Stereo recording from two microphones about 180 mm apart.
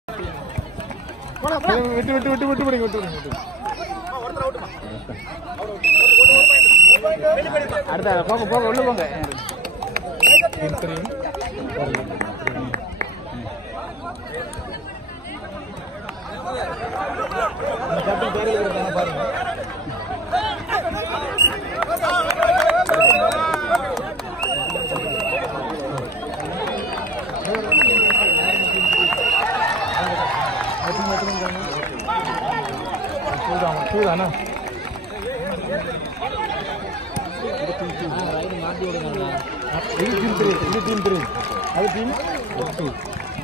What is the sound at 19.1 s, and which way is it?
Speech, centre (ahead or behind).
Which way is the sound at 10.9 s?
40° right (ahead or behind).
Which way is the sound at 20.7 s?
15° right (ahead or behind).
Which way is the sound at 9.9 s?
50° right (ahead or behind).